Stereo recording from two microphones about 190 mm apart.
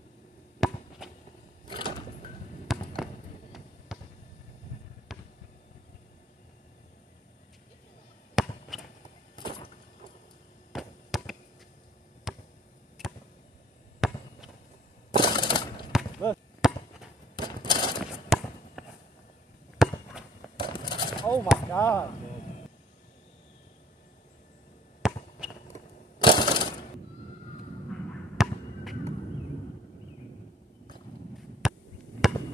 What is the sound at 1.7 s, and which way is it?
Vehicle, 25° left (ahead or behind).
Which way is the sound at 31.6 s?
Centre (ahead or behind).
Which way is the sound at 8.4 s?
Centre (ahead or behind).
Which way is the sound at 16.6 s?
Centre (ahead or behind).